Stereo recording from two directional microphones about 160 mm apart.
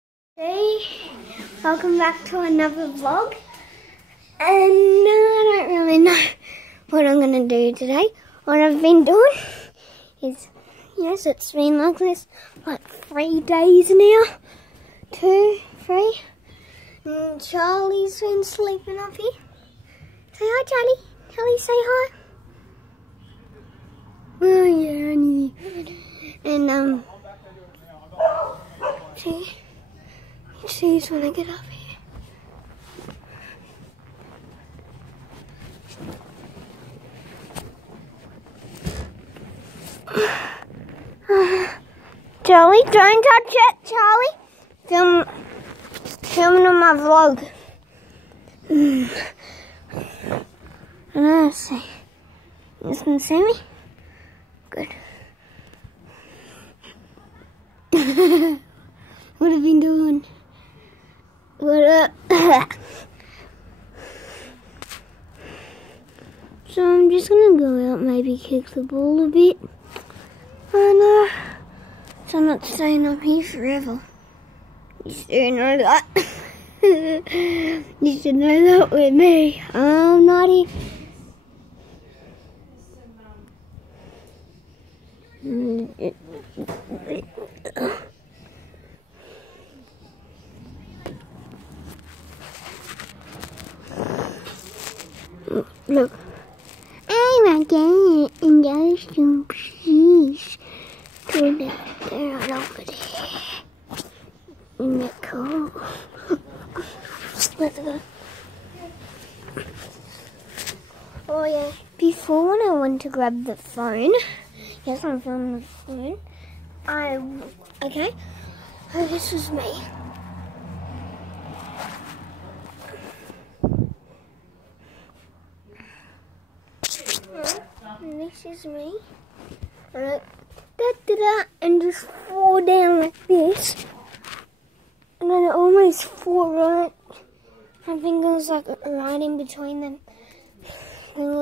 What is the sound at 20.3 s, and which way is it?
Speech, 5° right (ahead or behind).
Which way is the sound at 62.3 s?
5° right (ahead or behind).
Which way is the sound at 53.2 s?
15° right (ahead or behind).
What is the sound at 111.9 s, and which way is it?
Speech, 35° left (ahead or behind).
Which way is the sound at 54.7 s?
15° right (ahead or behind).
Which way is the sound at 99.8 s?
20° left (ahead or behind).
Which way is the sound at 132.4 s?
35° right (ahead or behind).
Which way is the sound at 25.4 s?
35° right (ahead or behind).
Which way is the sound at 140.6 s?
40° right (ahead or behind).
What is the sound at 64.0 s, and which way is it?
Gasp, 20° left (ahead or behind).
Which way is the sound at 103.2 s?
Centre (ahead or behind).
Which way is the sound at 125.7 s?
5° left (ahead or behind).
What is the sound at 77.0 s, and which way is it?
Speech, 55° right (ahead or behind).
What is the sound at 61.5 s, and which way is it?
A child's voice, 25° right (ahead or behind).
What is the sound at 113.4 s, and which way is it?
Speech, 10° right (ahead or behind).